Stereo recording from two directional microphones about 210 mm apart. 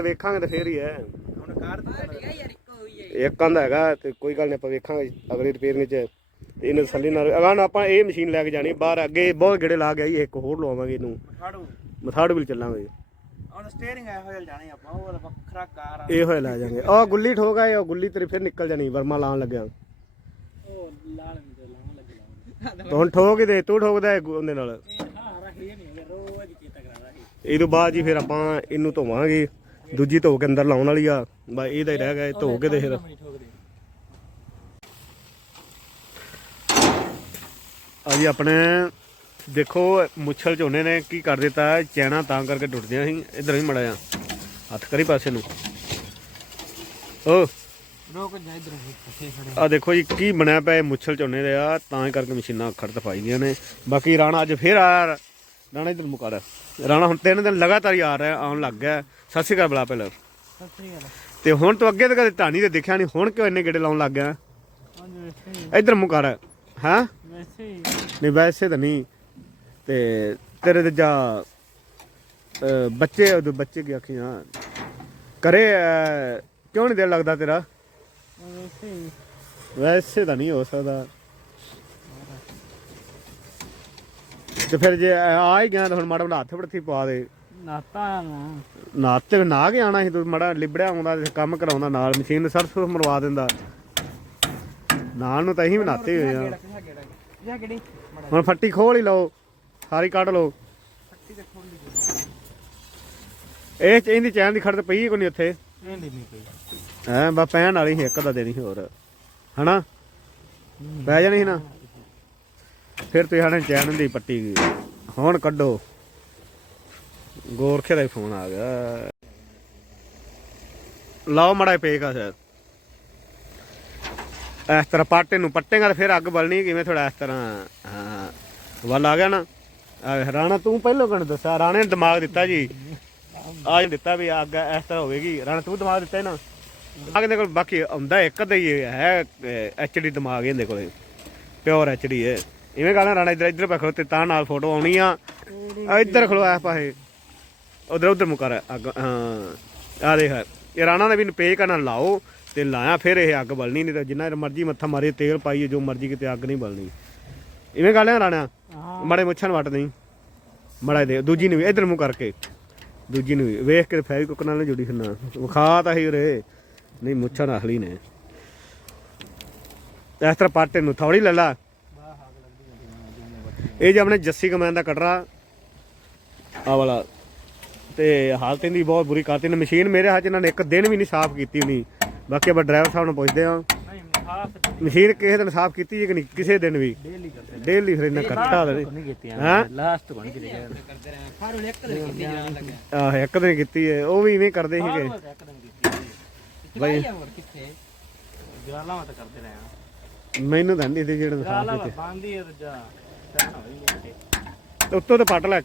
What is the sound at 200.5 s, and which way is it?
Speech, 15° right (ahead or behind).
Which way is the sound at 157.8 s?
5° left (ahead or behind).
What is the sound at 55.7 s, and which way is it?
Speech, 20° right (ahead or behind).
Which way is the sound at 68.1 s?
20° right (ahead or behind).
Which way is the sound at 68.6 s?
20° right (ahead or behind).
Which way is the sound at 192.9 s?
10° right (ahead or behind).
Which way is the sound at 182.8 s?
10° right (ahead or behind).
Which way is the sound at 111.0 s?
15° right (ahead or behind).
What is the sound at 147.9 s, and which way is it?
Speech, centre (ahead or behind).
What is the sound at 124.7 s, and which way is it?
Speech, 10° right (ahead or behind).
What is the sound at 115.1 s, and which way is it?
Speech, 15° right (ahead or behind).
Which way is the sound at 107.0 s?
15° right (ahead or behind).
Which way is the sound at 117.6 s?
5° right (ahead or behind).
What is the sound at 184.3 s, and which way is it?
Speech, 5° right (ahead or behind).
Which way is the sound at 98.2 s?
15° right (ahead or behind).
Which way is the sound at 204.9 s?
10° right (ahead or behind).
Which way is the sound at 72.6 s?
20° right (ahead or behind).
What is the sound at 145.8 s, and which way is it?
Speech, 15° right (ahead or behind).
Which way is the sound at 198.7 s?
10° left (ahead or behind).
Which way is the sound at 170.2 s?
10° left (ahead or behind).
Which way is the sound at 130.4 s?
15° right (ahead or behind).